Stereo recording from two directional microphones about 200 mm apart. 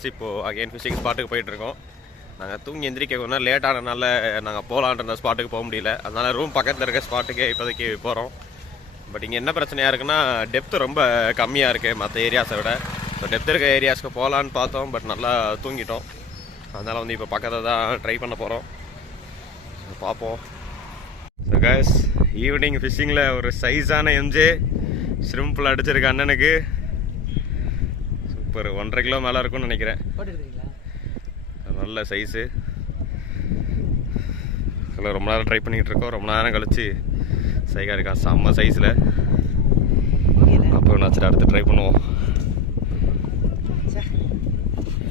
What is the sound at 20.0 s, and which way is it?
Speech, centre (ahead or behind).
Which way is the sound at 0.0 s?
Centre (ahead or behind).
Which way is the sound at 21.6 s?
Centre (ahead or behind).